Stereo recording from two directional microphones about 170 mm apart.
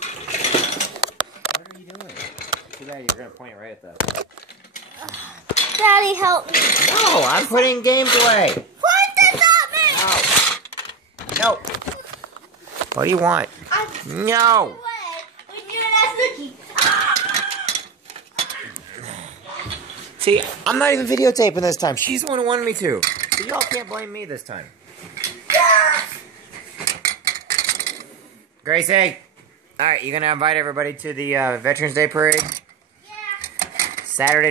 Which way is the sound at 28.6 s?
25° right (ahead or behind).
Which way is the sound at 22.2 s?
25° right (ahead or behind).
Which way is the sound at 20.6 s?
10° left (ahead or behind).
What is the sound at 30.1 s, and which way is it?
Speech, 35° right (ahead or behind).